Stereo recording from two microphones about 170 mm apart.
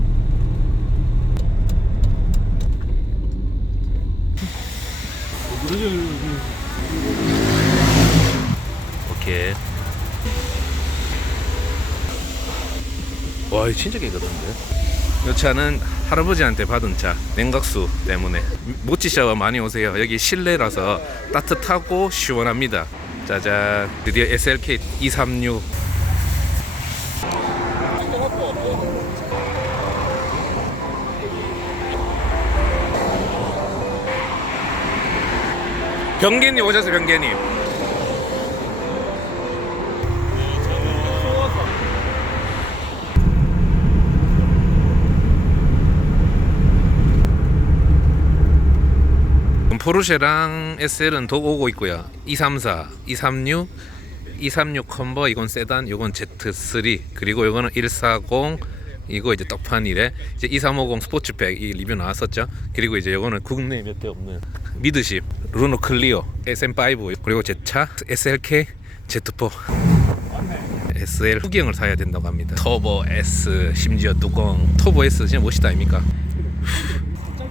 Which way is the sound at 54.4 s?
5° right (ahead or behind).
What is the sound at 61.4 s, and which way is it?
Speech, 10° left (ahead or behind).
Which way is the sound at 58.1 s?
5° right (ahead or behind).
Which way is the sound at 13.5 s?
5° right (ahead or behind).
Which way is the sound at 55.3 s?
15° left (ahead or behind).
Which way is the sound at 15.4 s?
Centre (ahead or behind).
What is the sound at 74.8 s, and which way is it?
Speech, centre (ahead or behind).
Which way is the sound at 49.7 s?
Centre (ahead or behind).